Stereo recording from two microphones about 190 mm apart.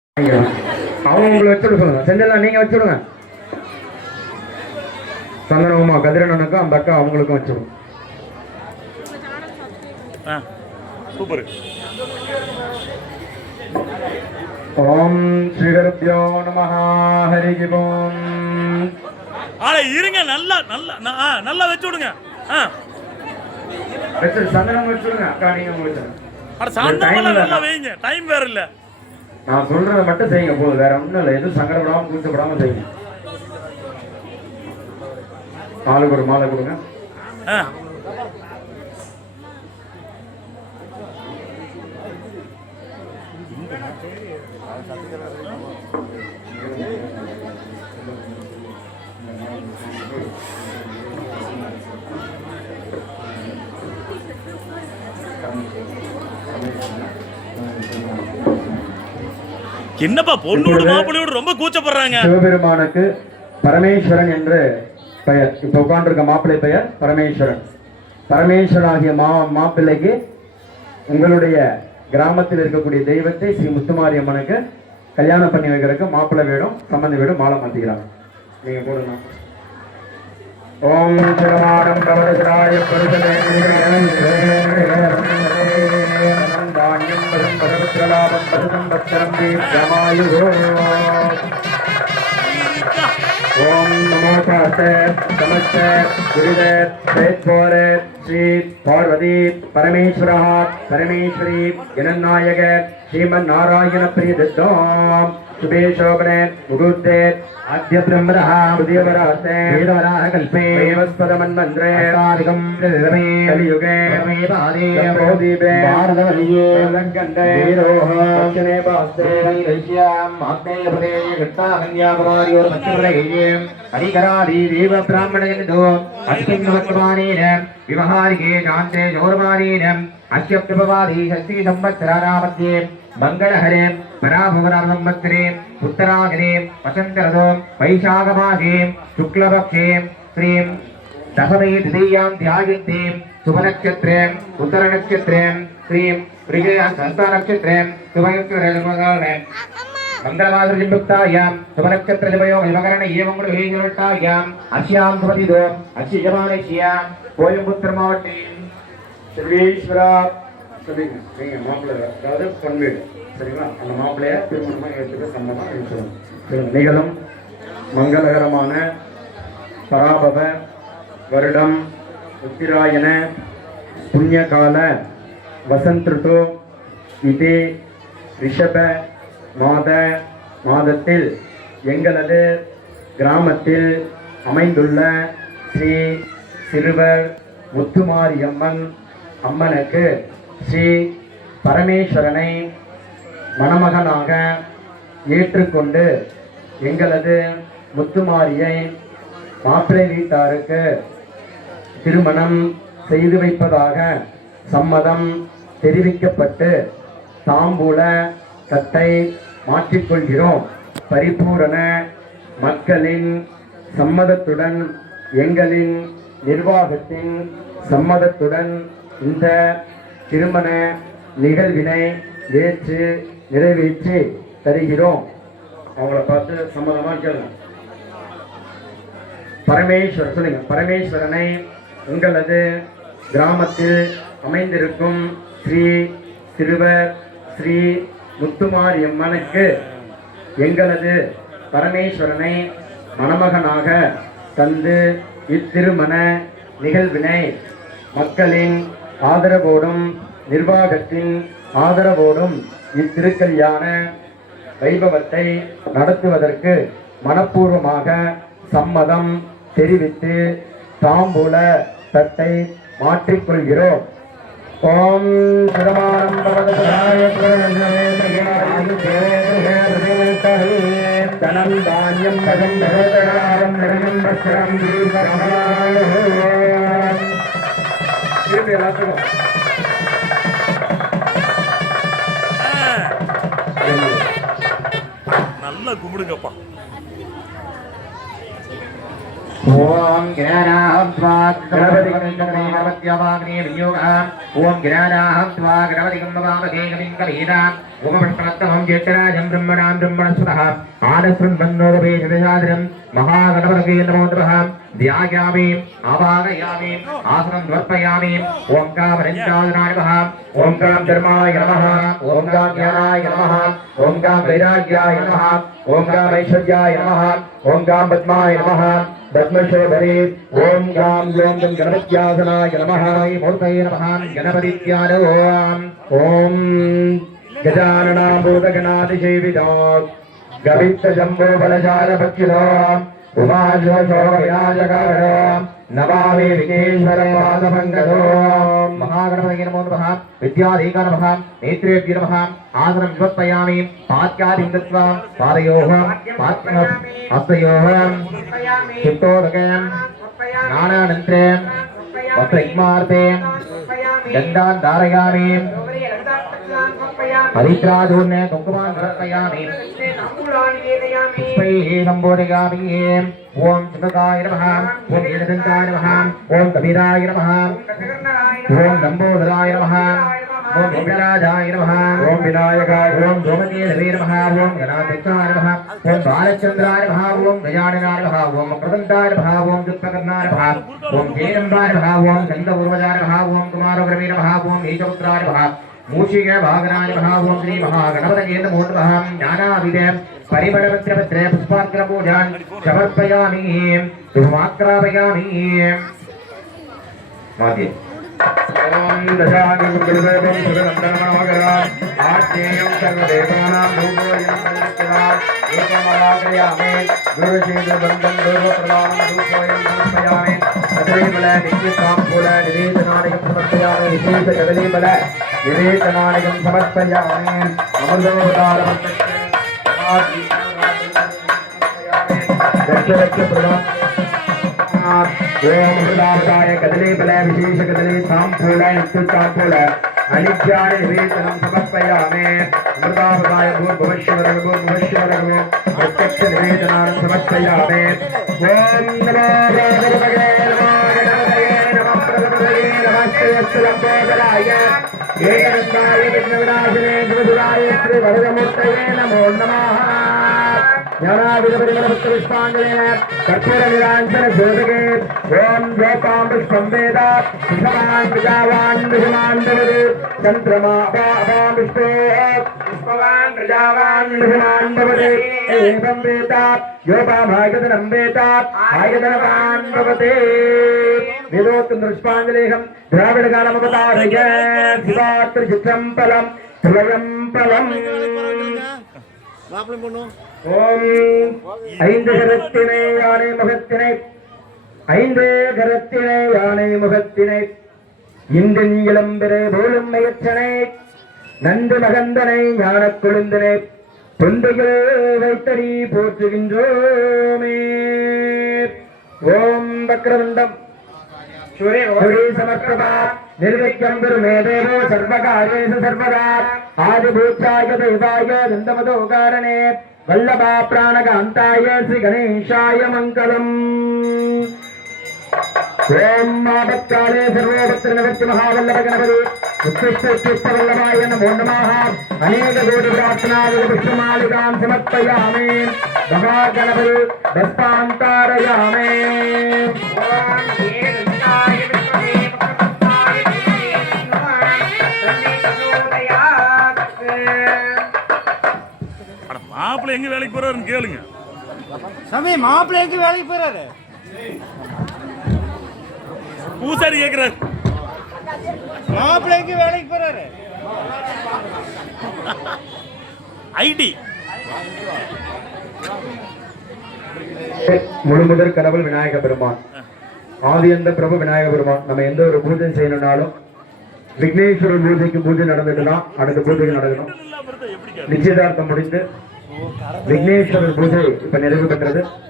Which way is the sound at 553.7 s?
10° right (ahead or behind).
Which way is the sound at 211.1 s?
65° left (ahead or behind).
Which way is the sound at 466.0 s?
60° left (ahead or behind).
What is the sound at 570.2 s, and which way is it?
A man's voice, 65° left (ahead or behind).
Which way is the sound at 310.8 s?
60° left (ahead or behind).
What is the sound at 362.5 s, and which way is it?
A man's voice, 60° left (ahead or behind).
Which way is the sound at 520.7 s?
70° left (ahead or behind).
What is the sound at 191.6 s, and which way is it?
Speech, 60° left (ahead or behind).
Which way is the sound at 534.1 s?
55° left (ahead or behind).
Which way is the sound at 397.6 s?
60° left (ahead or behind).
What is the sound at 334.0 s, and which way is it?
Mantra, 60° left (ahead or behind).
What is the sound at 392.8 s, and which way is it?
A man's voice, 55° left (ahead or behind).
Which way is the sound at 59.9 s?
Centre (ahead or behind).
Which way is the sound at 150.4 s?
65° right (ahead or behind).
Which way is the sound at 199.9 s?
65° left (ahead or behind).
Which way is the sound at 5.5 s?
60° left (ahead or behind).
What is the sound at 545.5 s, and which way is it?
Chatter, 65° left (ahead or behind).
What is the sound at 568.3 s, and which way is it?
A man's voice, 60° left (ahead or behind).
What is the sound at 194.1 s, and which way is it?
Speech, 60° left (ahead or behind).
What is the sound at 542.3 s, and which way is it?
A man's voice, 25° left (ahead or behind).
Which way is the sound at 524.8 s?
70° left (ahead or behind).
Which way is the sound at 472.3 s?
60° left (ahead or behind).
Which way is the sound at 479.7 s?
25° right (ahead or behind).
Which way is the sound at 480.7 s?
55° left (ahead or behind).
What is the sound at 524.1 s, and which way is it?
A man's voice, 65° left (ahead or behind).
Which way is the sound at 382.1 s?
55° left (ahead or behind).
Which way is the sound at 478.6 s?
20° right (ahead or behind).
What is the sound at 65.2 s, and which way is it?
Speech, 65° left (ahead or behind).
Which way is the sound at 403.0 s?
55° left (ahead or behind).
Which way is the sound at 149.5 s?
Centre (ahead or behind).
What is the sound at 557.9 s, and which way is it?
A man's voice, 55° left (ahead or behind).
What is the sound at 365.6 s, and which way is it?
A man's voice, 60° left (ahead or behind).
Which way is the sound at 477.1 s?
60° left (ahead or behind).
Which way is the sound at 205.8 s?
65° left (ahead or behind).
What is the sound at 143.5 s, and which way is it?
A man's voice, 60° right (ahead or behind).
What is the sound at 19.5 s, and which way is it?
Speech, centre (ahead or behind).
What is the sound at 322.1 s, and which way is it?
A man's voice, 65° left (ahead or behind).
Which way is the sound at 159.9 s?
40° left (ahead or behind).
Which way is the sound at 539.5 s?
5° right (ahead or behind).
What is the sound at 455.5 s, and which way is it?
Speech, 65° left (ahead or behind).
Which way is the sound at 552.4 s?
5° right (ahead or behind).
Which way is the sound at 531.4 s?
60° left (ahead or behind).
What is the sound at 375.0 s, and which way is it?
A man's voice, 60° left (ahead or behind).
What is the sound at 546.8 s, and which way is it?
A man's voice, 5° right (ahead or behind).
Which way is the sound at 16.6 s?
60° left (ahead or behind).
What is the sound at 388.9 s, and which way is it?
A man's voice, 55° left (ahead or behind).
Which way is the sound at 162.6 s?
60° left (ahead or behind).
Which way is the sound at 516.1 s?
65° left (ahead or behind).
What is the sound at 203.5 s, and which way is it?
Speech, 60° left (ahead or behind).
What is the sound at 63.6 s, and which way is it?
A man's voice, 65° left (ahead or behind).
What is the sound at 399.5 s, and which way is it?
A man's voice, 60° left (ahead or behind).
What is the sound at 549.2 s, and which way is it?
A man's voice, 40° left (ahead or behind).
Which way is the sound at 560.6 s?
60° left (ahead or behind).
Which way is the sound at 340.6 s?
65° left (ahead or behind).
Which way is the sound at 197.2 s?
60° left (ahead or behind).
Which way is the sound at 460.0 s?
60° left (ahead or behind).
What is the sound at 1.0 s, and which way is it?
A man's voice, 60° left (ahead or behind).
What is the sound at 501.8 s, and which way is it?
A man's voice, 60° left (ahead or behind).